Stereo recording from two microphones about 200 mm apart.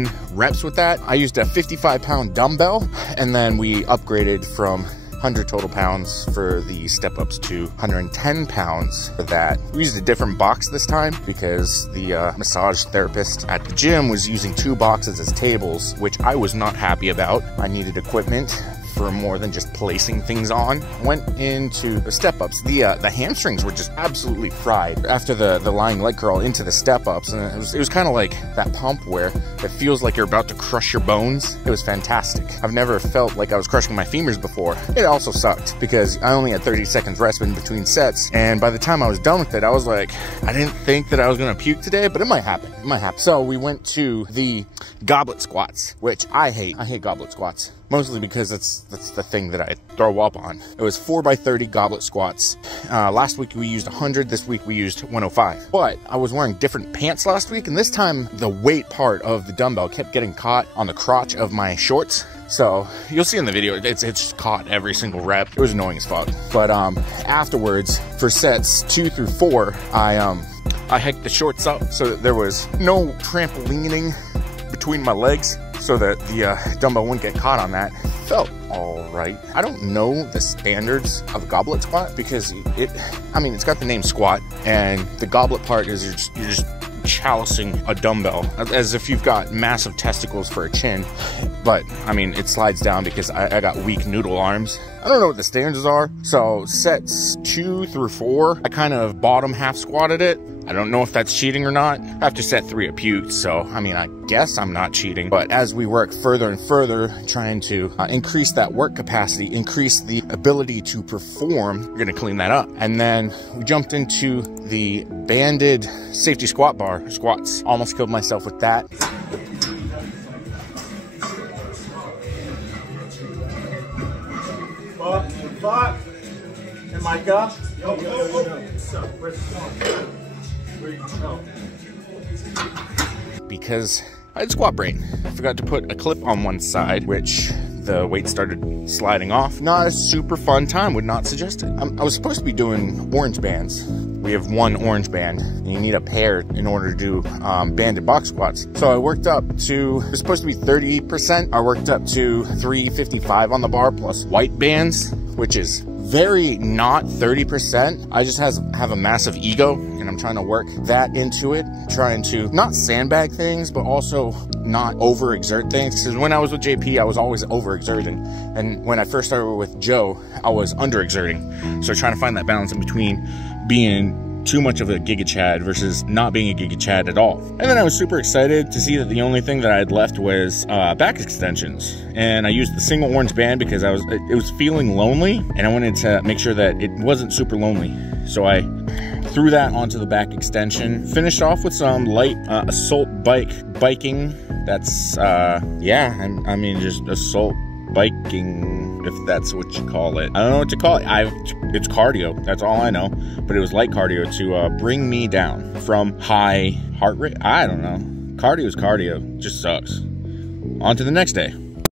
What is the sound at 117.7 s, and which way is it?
Speech, 15° right (ahead or behind).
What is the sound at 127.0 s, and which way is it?
Speech, 10° right (ahead or behind).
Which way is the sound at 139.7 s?
20° right (ahead or behind).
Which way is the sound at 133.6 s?
20° right (ahead or behind).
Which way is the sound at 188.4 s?
5° right (ahead or behind).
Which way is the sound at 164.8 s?
25° right (ahead or behind).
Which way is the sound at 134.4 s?
10° right (ahead or behind).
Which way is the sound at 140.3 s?
5° right (ahead or behind).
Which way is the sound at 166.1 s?
10° right (ahead or behind).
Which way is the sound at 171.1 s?
10° right (ahead or behind).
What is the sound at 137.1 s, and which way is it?
Speech, 15° right (ahead or behind).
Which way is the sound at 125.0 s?
10° right (ahead or behind).